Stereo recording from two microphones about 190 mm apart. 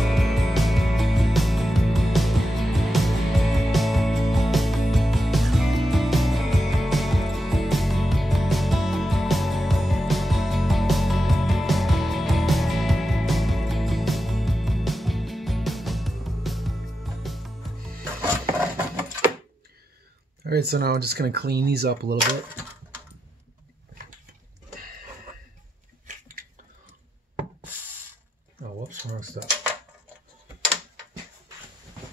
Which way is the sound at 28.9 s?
40° right (ahead or behind).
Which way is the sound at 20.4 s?
55° right (ahead or behind).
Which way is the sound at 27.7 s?
10° right (ahead or behind).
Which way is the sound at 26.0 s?
45° right (ahead or behind).